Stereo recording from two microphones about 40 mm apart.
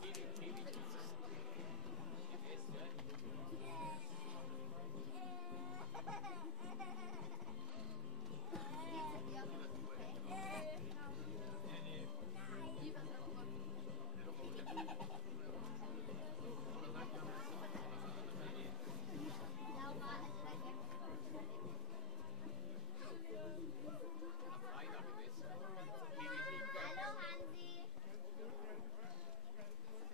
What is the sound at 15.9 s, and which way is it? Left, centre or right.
Chatter, centre.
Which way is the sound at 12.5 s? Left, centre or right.
Centre.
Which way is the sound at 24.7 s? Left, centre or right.
Centre.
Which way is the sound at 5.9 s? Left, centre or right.
Centre.